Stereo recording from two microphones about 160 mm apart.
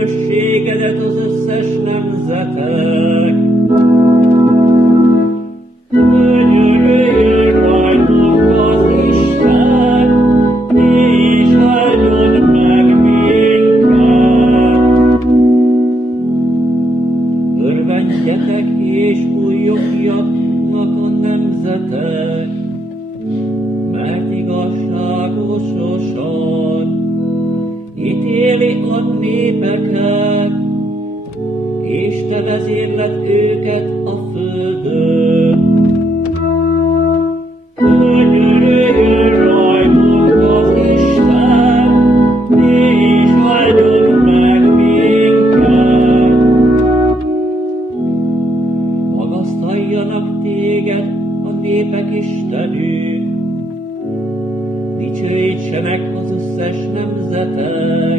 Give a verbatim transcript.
Ségedet az összes nemzetek. Könyörüljön rajtunk az Isten, és áldjon meg minket. Örvendjetek és újjongjanak a nemzetek, mert igazságosan ítéli a népeket, és te vezérled őket a földön. Könyörüljön rajtunk az Isten, és áldjon meg minket. Magasztaljanak téged a népek Istenük, dicsőítsenek az összes nemzetek.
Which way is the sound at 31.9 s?
50° right (ahead or behind).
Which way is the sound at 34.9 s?
55° right (ahead or behind).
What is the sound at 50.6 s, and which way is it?
Music, 55° right (ahead or behind).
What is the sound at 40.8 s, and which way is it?
Music, 55° right (ahead or behind).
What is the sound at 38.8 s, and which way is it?
Music, 45° right (ahead or behind).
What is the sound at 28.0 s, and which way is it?
Music, 45° right (ahead or behind).